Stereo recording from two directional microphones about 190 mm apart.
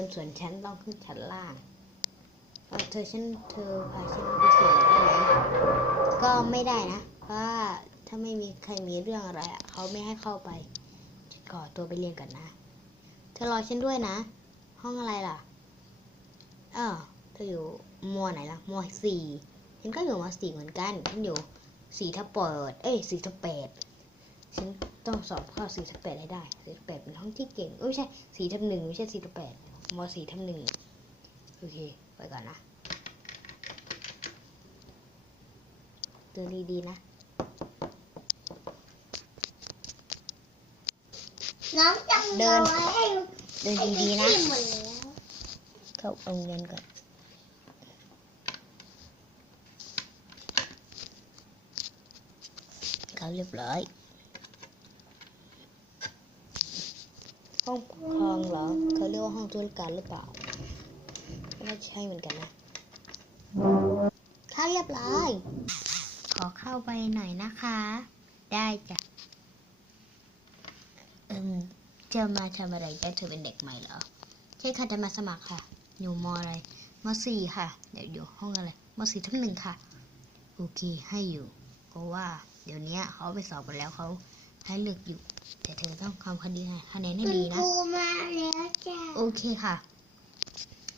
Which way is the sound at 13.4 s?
10° right (ahead or behind).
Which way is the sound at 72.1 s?
15° right (ahead or behind).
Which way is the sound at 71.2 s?
10° right (ahead or behind).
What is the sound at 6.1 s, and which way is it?
A child's voice, 10° right (ahead or behind).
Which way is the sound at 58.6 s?
15° right (ahead or behind).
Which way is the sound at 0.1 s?
10° right (ahead or behind).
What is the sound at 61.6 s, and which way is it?
A woman's voice, 15° right (ahead or behind).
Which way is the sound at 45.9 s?
15° right (ahead or behind).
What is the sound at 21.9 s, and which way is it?
A child's voice, 10° right (ahead or behind).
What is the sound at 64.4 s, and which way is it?
A child's voice, 15° right (ahead or behind).